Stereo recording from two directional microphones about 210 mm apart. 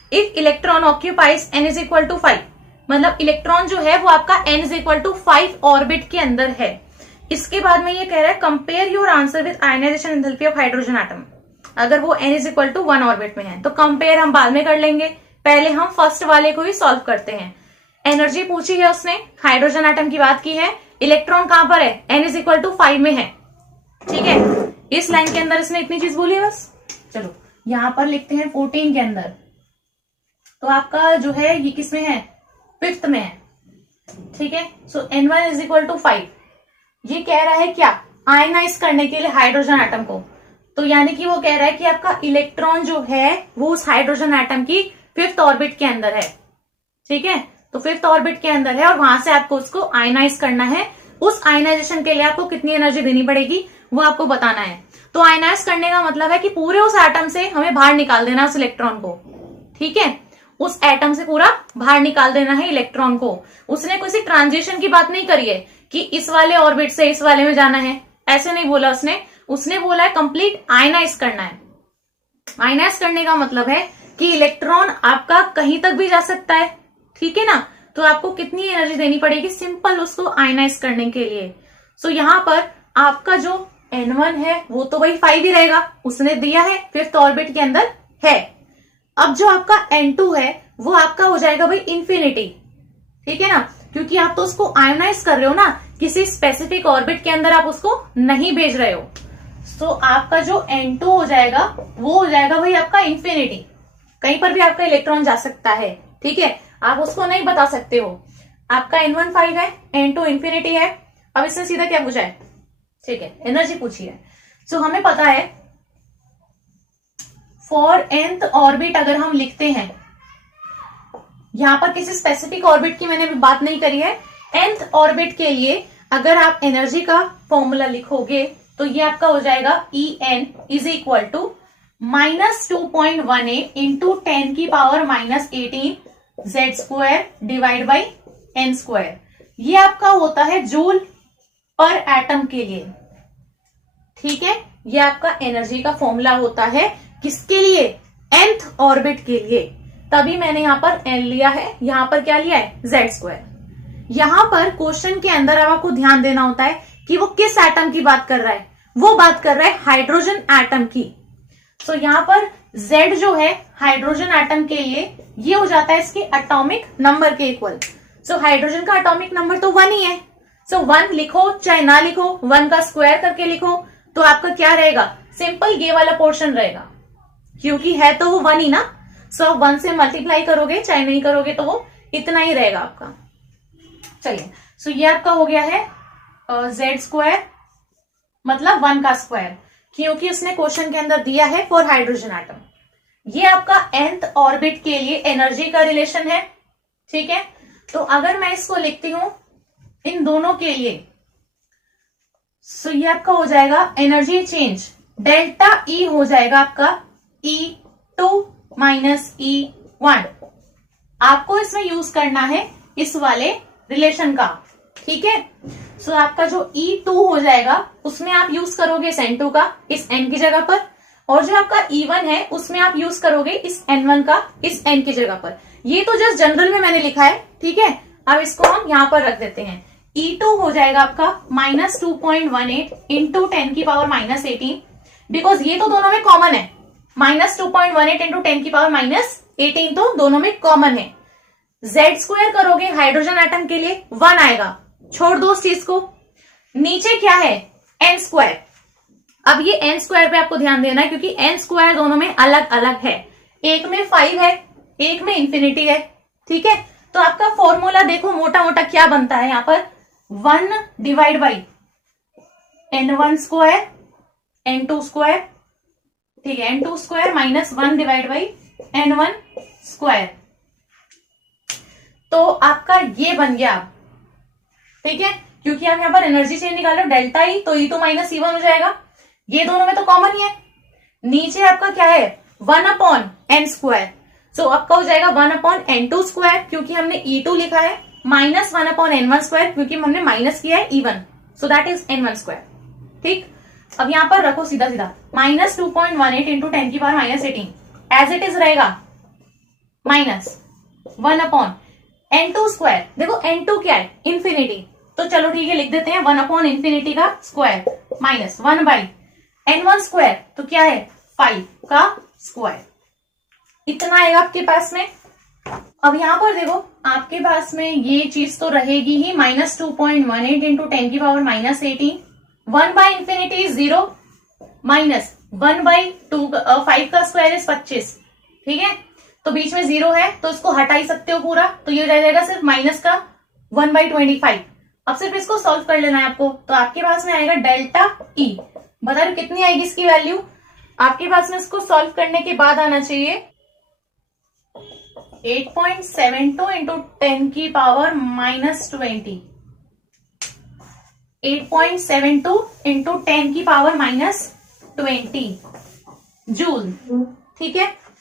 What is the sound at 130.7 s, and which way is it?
A woman's voice, 10° right (ahead or behind).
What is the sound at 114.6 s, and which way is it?
A woman's voice, 10° right (ahead or behind).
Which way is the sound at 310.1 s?
15° right (ahead or behind).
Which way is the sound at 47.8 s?
10° right (ahead or behind).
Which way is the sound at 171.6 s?
10° right (ahead or behind).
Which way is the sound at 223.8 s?
15° right (ahead or behind).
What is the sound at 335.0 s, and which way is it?
A woman's voice, 10° right (ahead or behind).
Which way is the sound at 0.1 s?
Centre (ahead or behind).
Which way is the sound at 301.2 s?
5° right (ahead or behind).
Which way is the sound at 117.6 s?
10° right (ahead or behind).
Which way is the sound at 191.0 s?
15° right (ahead or behind).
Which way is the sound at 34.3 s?
10° right (ahead or behind).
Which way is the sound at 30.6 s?
10° right (ahead or behind).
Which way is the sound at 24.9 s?
Centre (ahead or behind).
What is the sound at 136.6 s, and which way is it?
A woman's voice, centre (ahead or behind).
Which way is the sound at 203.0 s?
15° right (ahead or behind).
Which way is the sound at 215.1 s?
15° right (ahead or behind).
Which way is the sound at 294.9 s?
10° right (ahead or behind).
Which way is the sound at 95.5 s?
10° right (ahead or behind).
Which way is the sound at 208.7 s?
10° right (ahead or behind).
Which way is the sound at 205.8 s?
10° right (ahead or behind).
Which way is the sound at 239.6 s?
15° right (ahead or behind).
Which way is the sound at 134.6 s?
Centre (ahead or behind).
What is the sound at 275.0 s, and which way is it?
A child's voice, 15° right (ahead or behind).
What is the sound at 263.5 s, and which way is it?
A woman's voice, 5° left (ahead or behind).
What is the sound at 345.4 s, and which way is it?
A woman's voice, 10° right (ahead or behind).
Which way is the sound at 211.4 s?
Centre (ahead or behind).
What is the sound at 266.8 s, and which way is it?
A woman's voice, 5° left (ahead or behind).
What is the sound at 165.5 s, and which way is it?
A woman's voice, centre (ahead or behind).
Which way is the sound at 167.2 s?
15° right (ahead or behind).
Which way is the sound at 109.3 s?
10° right (ahead or behind).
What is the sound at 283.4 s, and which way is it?
A woman's voice, 10° right (ahead or behind).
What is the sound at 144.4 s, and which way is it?
A woman's voice, 10° right (ahead or behind).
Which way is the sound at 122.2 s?
15° right (ahead or behind).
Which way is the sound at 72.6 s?
10° right (ahead or behind).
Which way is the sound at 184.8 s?
Centre (ahead or behind).